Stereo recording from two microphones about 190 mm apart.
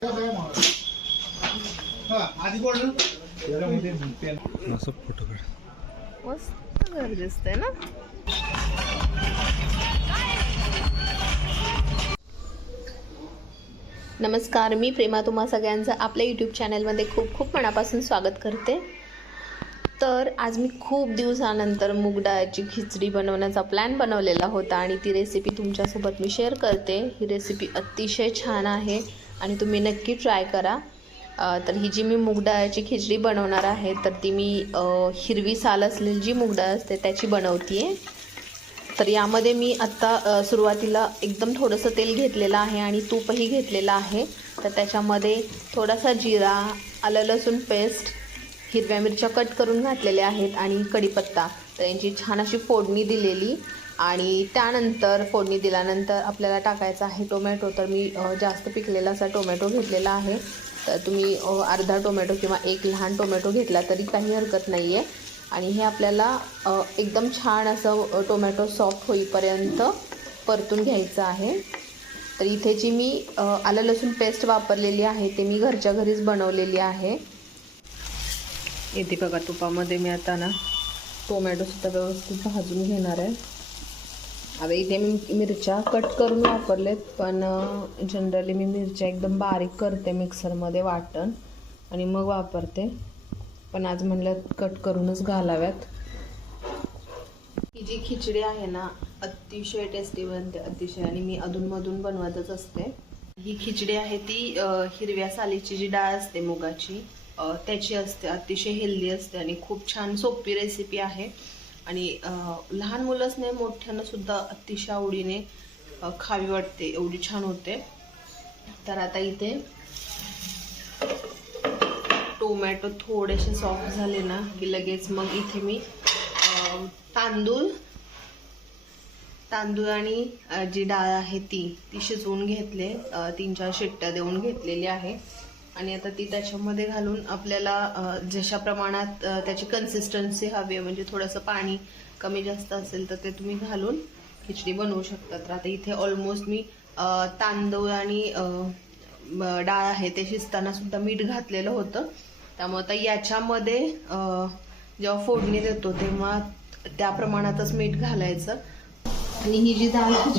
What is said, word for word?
Photo काढ मस्त घर दिसतंय ना. नमस्कार, मी प्रेमा तुम्हा सगळ्यांचं आपल्या यूट्यूब चॅनलमध्ये खूप खूप मनापासून स्वागत करते. तर आज मी खूप दिवसानंतर मूग डाळाची खिचडी बनवण्याचा प्लॅन बनवलेला होता आणि ती रेसिपी तुमच्यासोबत मी शेअर करते. ही रेसिपी अतिशय छान आहे आणि तुम्ही नक्की ट्राय करा. तर ही जी मी मूग डाळाची खिचडी बनवणार आहे तर ती मी हिरवी साल असलेली जी मूग डाळ असते त्याची बनवते आहे. तर यामध्ये मी आत्ता सुरुवातीला एकदम थोडंसं तेल घेतलेलं आहे आणि तूपही घेतलेलं आहे. तर त्याच्यामध्ये थोडासा जिरा, आलं लसूण पेस्ट, हिरव्या मिरच्या कट करून घातलेल्या आहेत आणि कढीपत्ता. तर यांची छान अशी फोडणी दिलेली आणि त्यानंतर फोडणी दिल्यानंतर आपल्याला टाकायचा आहे टोमॅटो. तर मी जास्त पिकलेला असा टोमॅटो घेतलेला आहे. तर तुम्ही अर्धा टोमॅटो किंवा एक लहान टोमॅटो घेतला तरी काही हरकत नाही आहे. आणि हे आपल्याला एकदम छान असं टोमॅटो सॉफ्ट होईपर्यंत परतून घ्यायचं आहे. तर इथे जी मी आलं लसूण पेस्ट वापरलेली आहे ते मी घरच्या घरीच बनवलेली आहे. इथे बघा तुपामध्ये मी आता ना टोमॅटोसुद्धा व्यवस्थित भाजून घेणार आहे. आता इथे मी मिरच्या कट करून वापरलेत, पण जनरली मी मिरच्या एकदम बारीक करते मिक्सरमध्ये वाटण आणि मग वापरते. पण आज म्हणलं कट करूनच घालाव्यात. ही जी खिचडी आहे ना अतिशय टेस्टी बनते, अतिशय. आणि मी अधूनमधून बनवतच असते. ही खिचडी आहे ती हिरव्या सालीची जी डाळ असते मुगाची त्याची असते. अतिशय हेल्दी असते आणि खूप छान सोपी रेसिपी आहे. आणि लहान मुलंच नाही मोठ्यानं सुद्धा अतिशय आवडीने खावी वाटते, एवढी छान होते. तर आता इथे टोमॅटो थोडेसे सॉफ्ट झाले ना की लगेच मग इथे मी तांदूळ तांदूळ आणि जी डाळ आहे ती ती शिजवून घेतले, तीन चार शिट्ट्या देऊन घेतलेली आहे. आणि आता ती त्याच्यामध्ये घालून आपल्याला जशा प्रमाणात त्याची कन्सिस्टन्सी हवी आहे, म्हणजे थोडंसं पाणी कमी जास्त असेल तर ते तुम्ही घालून खिचडी बनवू शकता. तर आता इथे ऑलमोस्ट मी तांदूळ आणि डाळ आहे ते शिजताना सुद्धा मीठ घातलेलं होतं. त्यामुळे आता याच्यामध्ये जेव्हा फोडणी देतो तेव्हा त्या प्रमाणातच मीठ घालायचं. आणि ही जी डाळ खिचडी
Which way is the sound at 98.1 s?
Centre (ahead or behind).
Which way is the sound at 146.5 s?
5° right (ahead or behind).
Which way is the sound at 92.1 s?
10° left (ahead or behind).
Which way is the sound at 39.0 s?
5° right (ahead or behind).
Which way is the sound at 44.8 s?
10° right (ahead or behind).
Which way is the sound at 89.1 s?
5° left (ahead or behind).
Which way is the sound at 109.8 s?
5° right (ahead or behind).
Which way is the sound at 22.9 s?
Centre (ahead or behind).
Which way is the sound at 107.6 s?
5° right (ahead or behind).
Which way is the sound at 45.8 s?
10° right (ahead or behind).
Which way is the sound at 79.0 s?
5° left (ahead or behind).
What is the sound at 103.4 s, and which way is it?
A woman's voice, 5° right (ahead or behind).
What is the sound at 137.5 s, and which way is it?
Speech, 15° right (ahead or behind).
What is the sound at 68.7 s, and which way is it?
A woman's voice, 20° right (ahead or behind).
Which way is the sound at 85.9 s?
20° left (ahead or behind).